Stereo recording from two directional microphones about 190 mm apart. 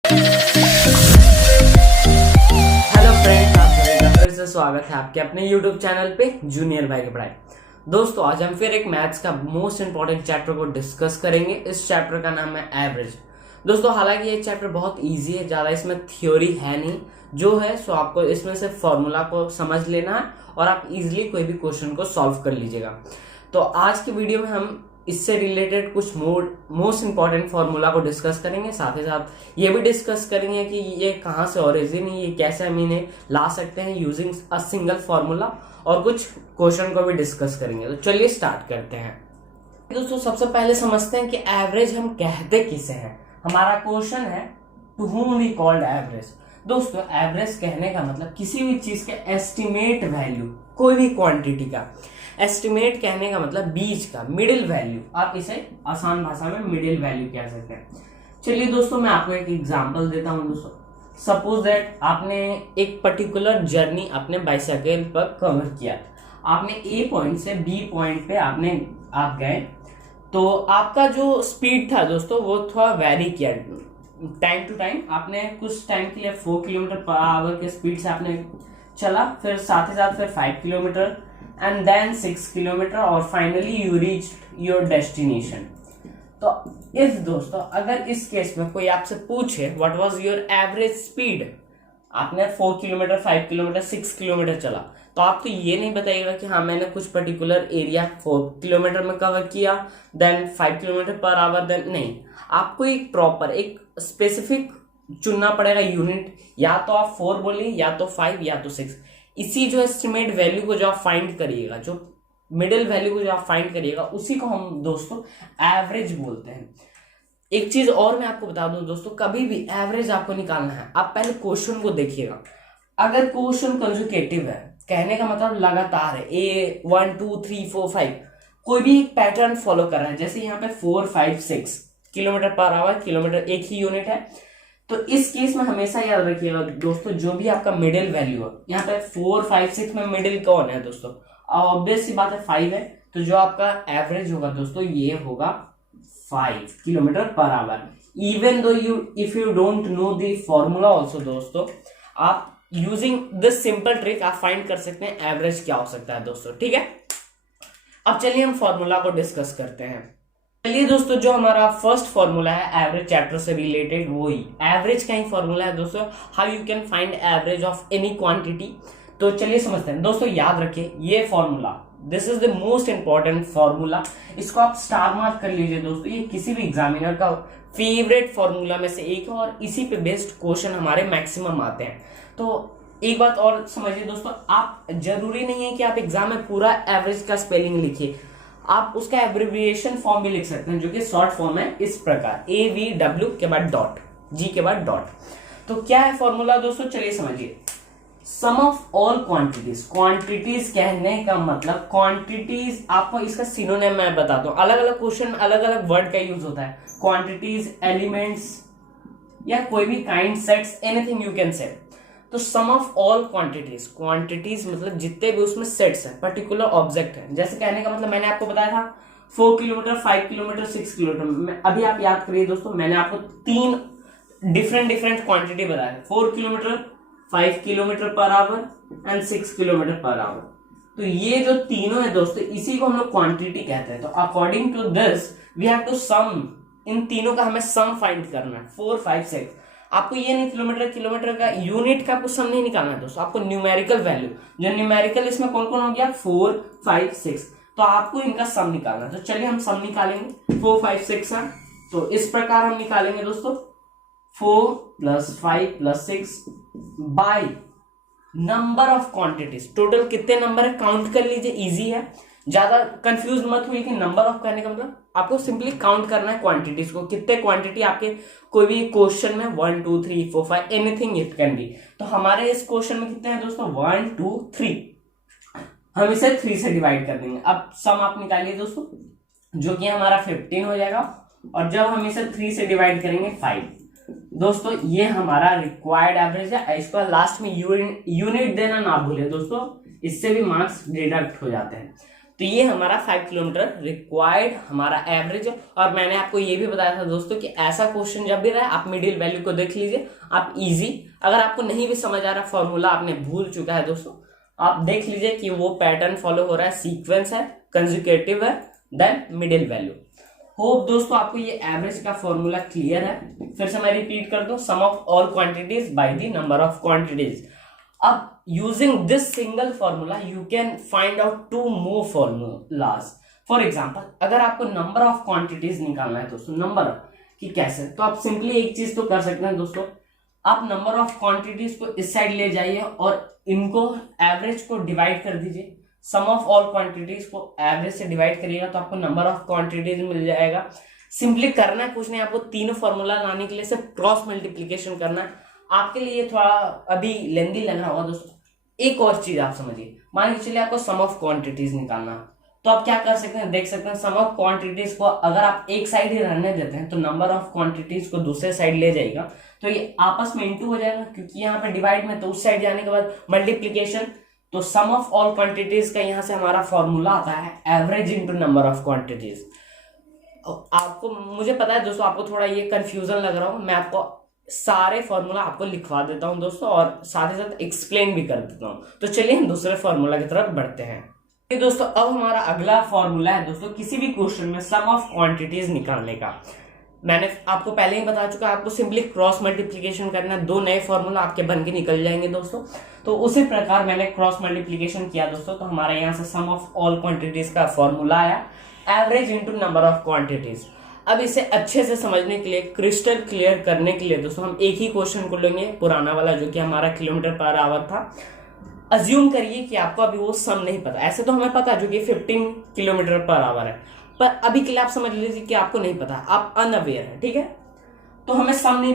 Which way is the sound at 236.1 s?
35° right (ahead or behind).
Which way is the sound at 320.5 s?
40° right (ahead or behind).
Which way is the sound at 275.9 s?
20° right (ahead or behind).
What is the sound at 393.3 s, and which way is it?
A woman's voice, 30° right (ahead or behind).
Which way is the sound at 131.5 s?
25° right (ahead or behind).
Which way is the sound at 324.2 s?
40° right (ahead or behind).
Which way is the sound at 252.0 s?
25° right (ahead or behind).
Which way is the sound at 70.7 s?
40° right (ahead or behind).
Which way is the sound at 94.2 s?
30° right (ahead or behind).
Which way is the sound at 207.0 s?
15° right (ahead or behind).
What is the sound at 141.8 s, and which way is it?
A woman's voice, 25° right (ahead or behind).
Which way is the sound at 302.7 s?
25° right (ahead or behind).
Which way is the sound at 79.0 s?
20° right (ahead or behind).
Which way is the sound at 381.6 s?
40° right (ahead or behind).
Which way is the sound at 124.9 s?
35° right (ahead or behind).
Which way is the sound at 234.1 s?
20° right (ahead or behind).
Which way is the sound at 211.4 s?
30° right (ahead or behind).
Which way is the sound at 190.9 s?
35° right (ahead or behind).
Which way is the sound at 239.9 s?
35° right (ahead or behind).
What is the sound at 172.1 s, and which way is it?
Speech, 40° right (ahead or behind).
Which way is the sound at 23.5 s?
20° right (ahead or behind).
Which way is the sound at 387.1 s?
35° right (ahead or behind).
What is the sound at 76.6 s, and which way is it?
Speech, 25° right (ahead or behind).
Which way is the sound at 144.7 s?
20° right (ahead or behind).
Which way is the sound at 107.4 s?
30° right (ahead or behind).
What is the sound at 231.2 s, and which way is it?
Speech, 20° right (ahead or behind).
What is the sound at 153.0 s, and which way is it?
A woman's voice, 35° right (ahead or behind).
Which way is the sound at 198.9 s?
15° right (ahead or behind).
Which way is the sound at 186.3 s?
25° right (ahead or behind).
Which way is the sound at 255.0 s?
20° right (ahead or behind).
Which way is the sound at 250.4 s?
25° right (ahead or behind).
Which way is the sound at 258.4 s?
35° right (ahead or behind).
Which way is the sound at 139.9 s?
30° right (ahead or behind).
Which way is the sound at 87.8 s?
15° right (ahead or behind).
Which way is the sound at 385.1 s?
35° right (ahead or behind).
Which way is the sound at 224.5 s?
35° right (ahead or behind).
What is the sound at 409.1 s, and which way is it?
Speech, 40° right (ahead or behind).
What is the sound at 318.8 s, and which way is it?
Speech, 40° right (ahead or behind).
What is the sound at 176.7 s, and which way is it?
Speech, 15° right (ahead or behind).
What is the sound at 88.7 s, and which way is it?
Speech, 30° right (ahead or behind).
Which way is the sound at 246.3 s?
25° right (ahead or behind).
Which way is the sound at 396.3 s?
30° right (ahead or behind).